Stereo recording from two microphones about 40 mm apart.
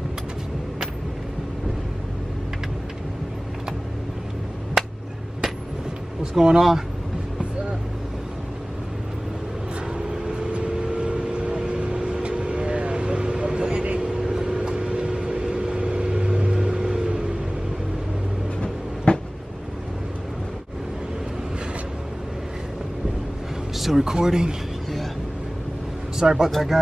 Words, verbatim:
What's going on? What's up? Yeah. Still recording? Yeah. Sorry about that, guys.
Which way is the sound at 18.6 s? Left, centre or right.
Left.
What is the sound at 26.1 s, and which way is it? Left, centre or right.
Speech, centre.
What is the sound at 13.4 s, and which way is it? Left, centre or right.
Vehicle, right.